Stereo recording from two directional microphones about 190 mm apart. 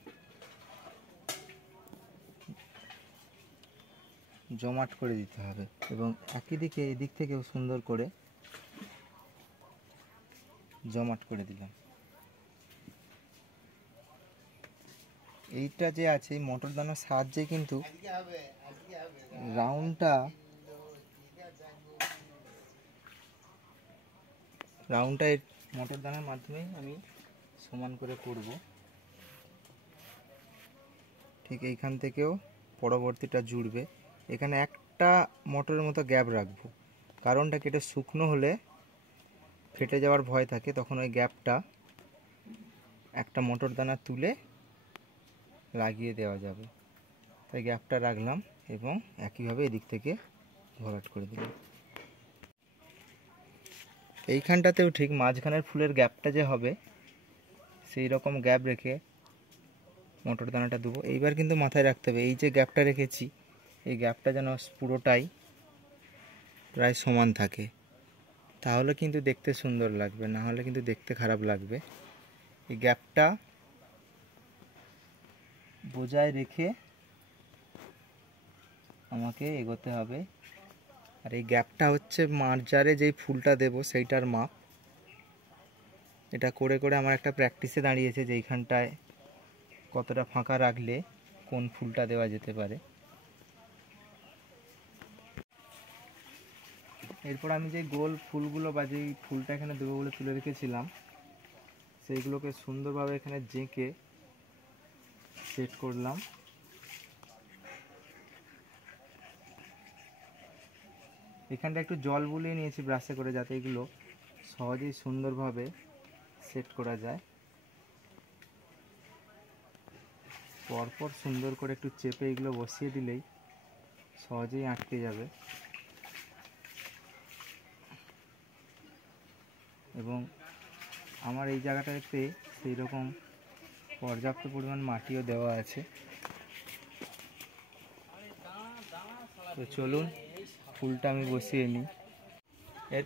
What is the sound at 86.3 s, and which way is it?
Speech, 60° right (ahead or behind).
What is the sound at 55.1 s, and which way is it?
Speech, 45° right (ahead or behind).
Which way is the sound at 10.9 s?
40° right (ahead or behind).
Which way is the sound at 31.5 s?
45° right (ahead or behind).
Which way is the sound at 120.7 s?
30° right (ahead or behind).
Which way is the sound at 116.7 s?
30° right (ahead or behind).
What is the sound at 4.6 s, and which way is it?
Speech, 40° right (ahead or behind).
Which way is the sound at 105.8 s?
20° right (ahead or behind).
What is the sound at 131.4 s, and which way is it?
Speech, 35° right (ahead or behind).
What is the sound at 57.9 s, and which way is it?
Speech, 55° right (ahead or behind).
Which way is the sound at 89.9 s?
50° right (ahead or behind).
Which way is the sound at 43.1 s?
45° right (ahead or behind).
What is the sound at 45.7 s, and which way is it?
Speech, 45° right (ahead or behind).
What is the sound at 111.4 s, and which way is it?
Speech, 35° right (ahead or behind).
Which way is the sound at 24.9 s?
45° right (ahead or behind).